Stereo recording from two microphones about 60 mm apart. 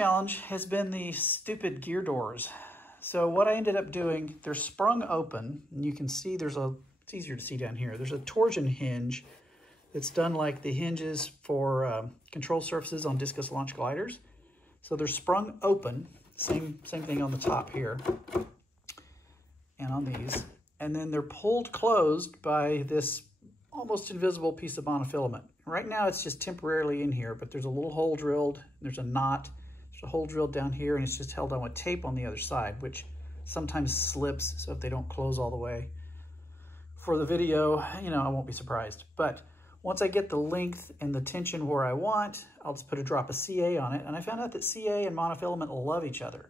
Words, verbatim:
challenge has been the stupid gear doors. So what I ended up doing, they're sprung open, and you can see there's a, it's easier to see down here, there's a torsion hinge that's done like the hinges for um, control surfaces on discus launch gliders. So they're sprung open, same, same thing on the top here and on these. And then they're pulled closed by this almost invisible piece of monofilament. Right now it's just temporarily in here, but there's a little hole drilled, there's a knot, there's a hole drilled down here, and it's just held on with tape on the other side, which sometimes slips, so if they don't close all the way. For the video, you know, I won't be surprised. But once I get the length and the tension where I want, I'll just put a drop of C A on it, and I found out that C A and monofilament love each other.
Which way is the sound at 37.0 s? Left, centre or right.
Left.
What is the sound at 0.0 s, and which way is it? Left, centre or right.
Speech, left.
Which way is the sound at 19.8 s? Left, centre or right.
Left.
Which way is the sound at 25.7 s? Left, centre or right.
Left.